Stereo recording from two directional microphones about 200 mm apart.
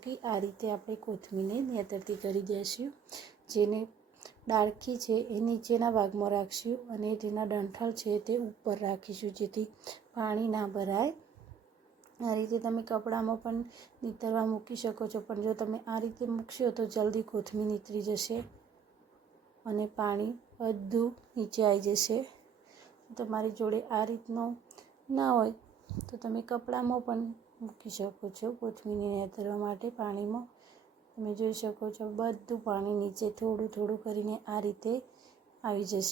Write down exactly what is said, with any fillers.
કે આ રીતે આપણે કોથમીરને નેતરતી કરી દઈશું. જેને ડાળખી છે એ નીચેના ભાગમાં રાખશું અને તેના ડંઠલ છે તે ઉપર રાખીશું, જેથી પાણી ના ભરાય. આ રીતે તમે કપડામાં પણ નીતરવા મૂકી શકો છો, પણ જો તમે આ રીતે મૂકશો તો જલ્દી કોથમીર નીતરી જશે અને પાણી બધું નીચે આવી જશે. તમારી જોડે આ રીતનો ના હોય તો તમે કપડામાં પણ મૂકી શકો છો કોથમીરને નેતરવા માટે. પાણીમાં તમે જોઈ શકો છો બધું પાણી નીચે થોડું થોડું કરીને આ રીતે આવી જશે.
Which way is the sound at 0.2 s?
20° right (ahead or behind).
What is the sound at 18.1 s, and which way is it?
Speech, 20° right (ahead or behind).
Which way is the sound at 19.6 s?
15° right (ahead or behind).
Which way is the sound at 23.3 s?
15° right (ahead or behind).